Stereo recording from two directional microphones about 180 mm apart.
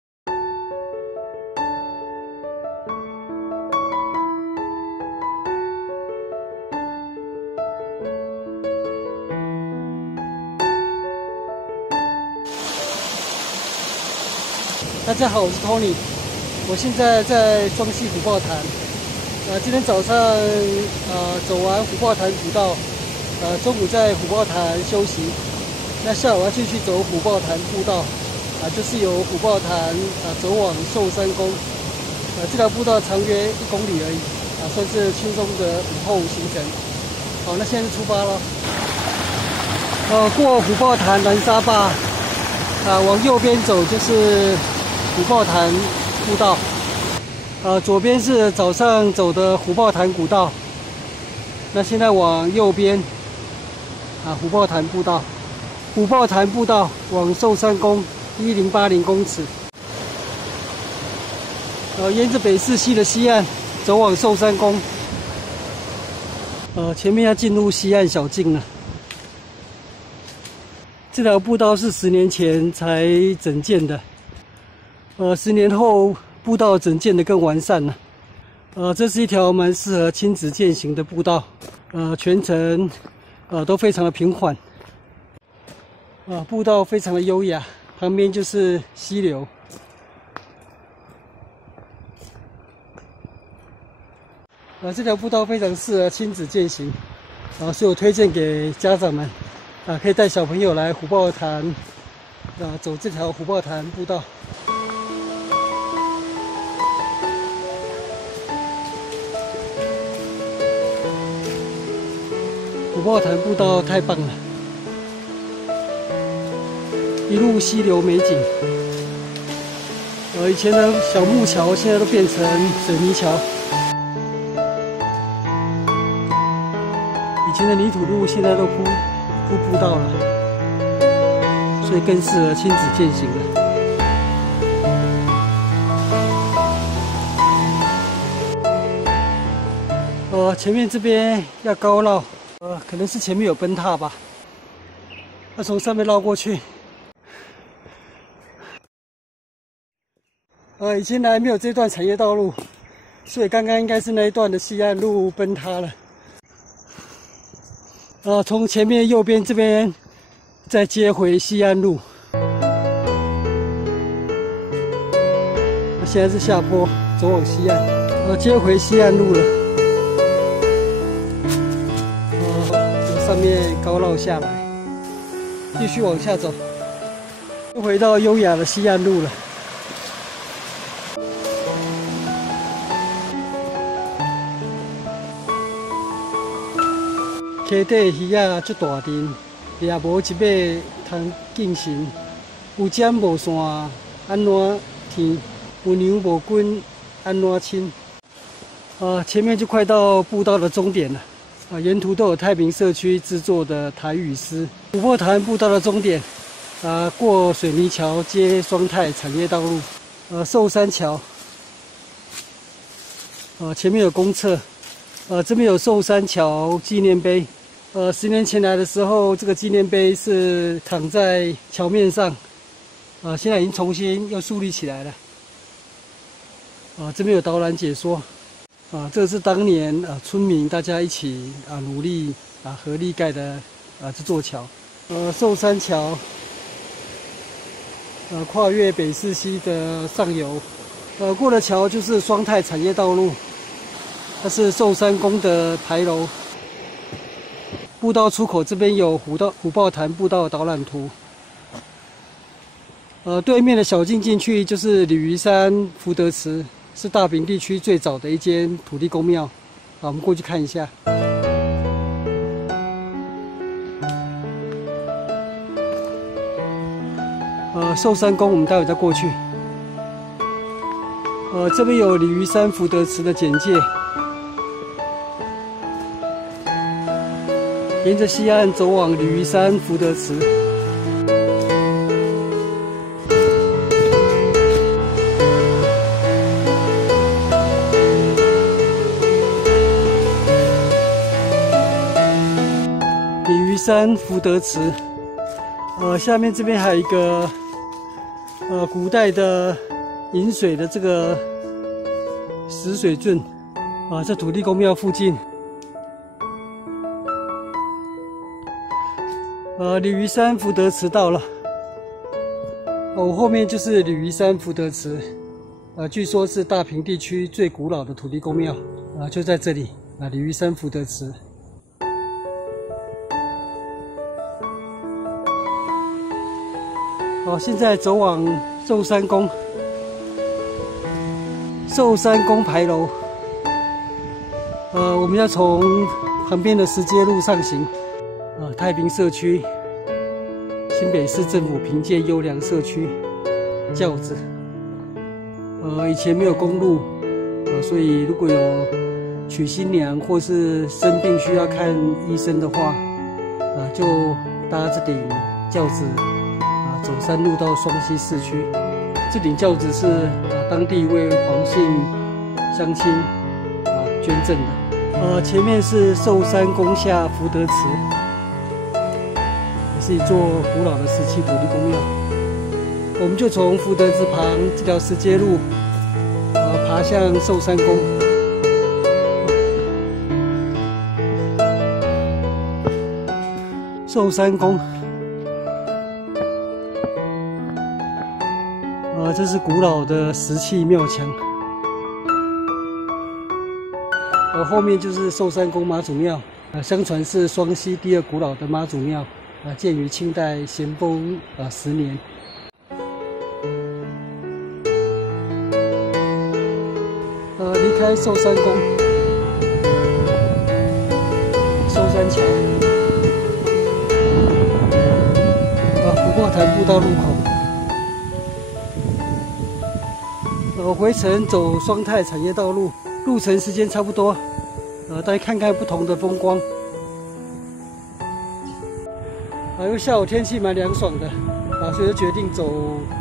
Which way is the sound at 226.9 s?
Centre (ahead or behind).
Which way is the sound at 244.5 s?
Centre (ahead or behind).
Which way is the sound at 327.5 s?
15° right (ahead or behind).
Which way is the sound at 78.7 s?
10° left (ahead or behind).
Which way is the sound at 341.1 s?
Centre (ahead or behind).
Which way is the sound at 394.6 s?
Centre (ahead or behind).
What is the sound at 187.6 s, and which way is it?
Speech, 10° right (ahead or behind).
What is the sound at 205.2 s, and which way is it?
Speech, 5° right (ahead or behind).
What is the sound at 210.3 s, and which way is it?
Speech, 15° right (ahead or behind).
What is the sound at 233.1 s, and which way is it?
Speech, centre (ahead or behind).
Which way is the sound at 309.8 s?
5° left (ahead or behind).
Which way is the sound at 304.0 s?
5° left (ahead or behind).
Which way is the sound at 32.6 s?
5° right (ahead or behind).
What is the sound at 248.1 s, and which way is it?
Speech, centre (ahead or behind).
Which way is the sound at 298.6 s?
5° left (ahead or behind).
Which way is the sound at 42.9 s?
5° right (ahead or behind).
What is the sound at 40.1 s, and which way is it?
Speech, 5° left (ahead or behind).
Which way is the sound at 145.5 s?
5° right (ahead or behind).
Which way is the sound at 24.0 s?
Centre (ahead or behind).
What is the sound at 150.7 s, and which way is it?
Speech, 15° left (ahead or behind).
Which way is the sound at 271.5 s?
5° right (ahead or behind).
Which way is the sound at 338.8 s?
Centre (ahead or behind).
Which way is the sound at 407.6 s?
20° right (ahead or behind).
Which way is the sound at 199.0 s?
5° left (ahead or behind).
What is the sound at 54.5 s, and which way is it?
Speech, 15° right (ahead or behind).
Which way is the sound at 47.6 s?
5° right (ahead or behind).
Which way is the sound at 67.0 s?
5° left (ahead or behind).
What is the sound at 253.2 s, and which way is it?
Speech, centre (ahead or behind).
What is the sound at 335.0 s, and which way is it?
Speech, 10° right (ahead or behind).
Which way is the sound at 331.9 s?
10° right (ahead or behind).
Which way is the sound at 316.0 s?
5° right (ahead or behind).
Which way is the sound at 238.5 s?
15° left (ahead or behind).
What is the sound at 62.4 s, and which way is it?
Speech, centre (ahead or behind).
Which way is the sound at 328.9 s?
Centre (ahead or behind).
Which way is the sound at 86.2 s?
5° right (ahead or behind).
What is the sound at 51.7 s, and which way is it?
Speech, 5° left (ahead or behind).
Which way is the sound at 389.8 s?
5° right (ahead or behind).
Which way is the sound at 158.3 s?
Centre (ahead or behind).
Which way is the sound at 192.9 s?
10° right (ahead or behind).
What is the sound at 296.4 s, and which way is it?
Speech, 10° left (ahead or behind).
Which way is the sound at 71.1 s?
10° left (ahead or behind).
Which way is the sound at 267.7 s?
Centre (ahead or behind).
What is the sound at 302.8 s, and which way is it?
Speech, 10° right (ahead or behind).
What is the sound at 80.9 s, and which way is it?
Speech, 5° left (ahead or behind).